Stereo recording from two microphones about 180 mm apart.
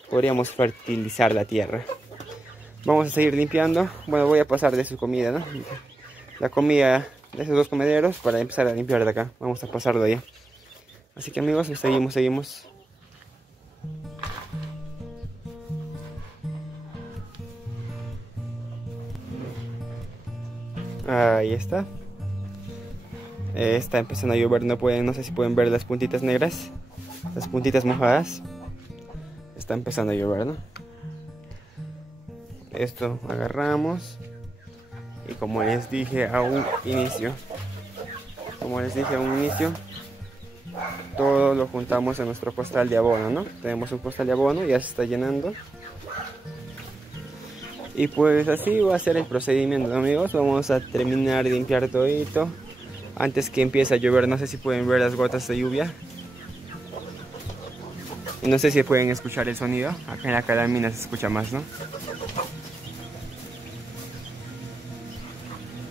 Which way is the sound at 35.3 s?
Centre (ahead or behind).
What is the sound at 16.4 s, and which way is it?
Music, centre (ahead or behind).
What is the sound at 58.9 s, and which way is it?
Speech, 15° right (ahead or behind).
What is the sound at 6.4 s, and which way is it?
Speech, 5° right (ahead or behind).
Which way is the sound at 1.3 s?
Centre (ahead or behind).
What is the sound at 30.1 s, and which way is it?
Speech, 15° left (ahead or behind).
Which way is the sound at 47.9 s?
Centre (ahead or behind).